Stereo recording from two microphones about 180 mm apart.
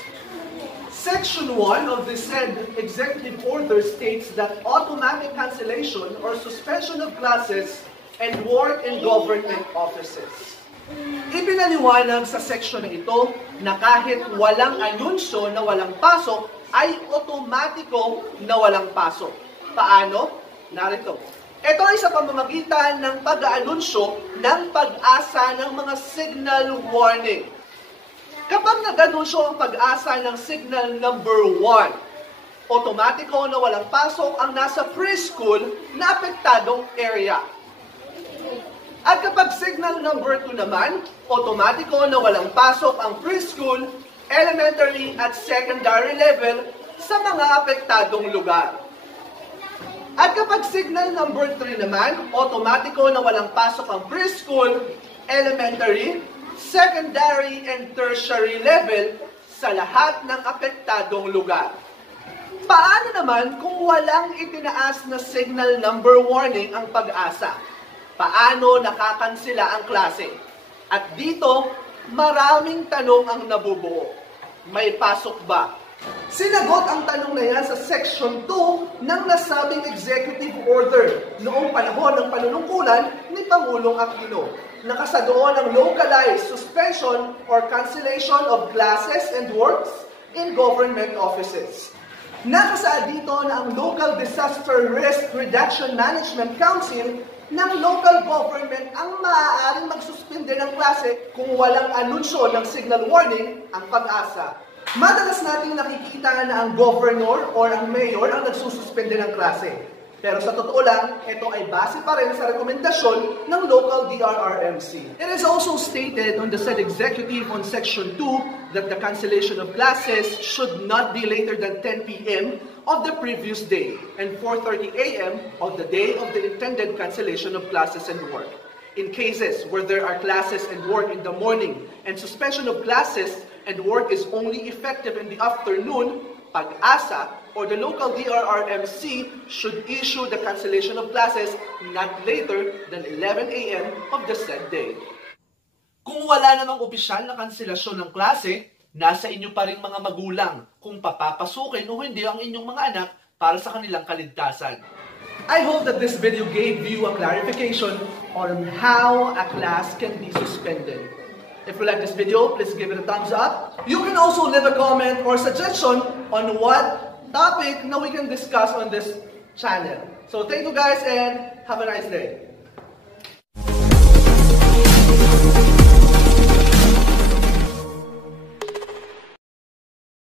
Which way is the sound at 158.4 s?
5° right (ahead or behind).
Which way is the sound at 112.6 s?
20° right (ahead or behind).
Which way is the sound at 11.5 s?
5° right (ahead or behind).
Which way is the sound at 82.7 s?
20° right (ahead or behind).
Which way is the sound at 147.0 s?
10° right (ahead or behind).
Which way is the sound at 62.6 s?
5° right (ahead or behind).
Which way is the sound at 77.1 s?
20° right (ahead or behind).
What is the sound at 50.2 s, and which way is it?
A woman's voice, centre (ahead or behind).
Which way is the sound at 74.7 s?
5° right (ahead or behind).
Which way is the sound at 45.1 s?
5° right (ahead or behind).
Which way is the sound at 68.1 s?
5° right (ahead or behind).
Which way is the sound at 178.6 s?
Centre (ahead or behind).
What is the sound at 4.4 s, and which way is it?
A man's voice, 10° left (ahead or behind).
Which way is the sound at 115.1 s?
5° left (ahead or behind).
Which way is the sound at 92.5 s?
20° right (ahead or behind).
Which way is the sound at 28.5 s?
Centre (ahead or behind).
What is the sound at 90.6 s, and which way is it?
Speech, 20° right (ahead or behind).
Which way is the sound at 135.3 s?
5° left (ahead or behind).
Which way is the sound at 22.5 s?
5° right (ahead or behind).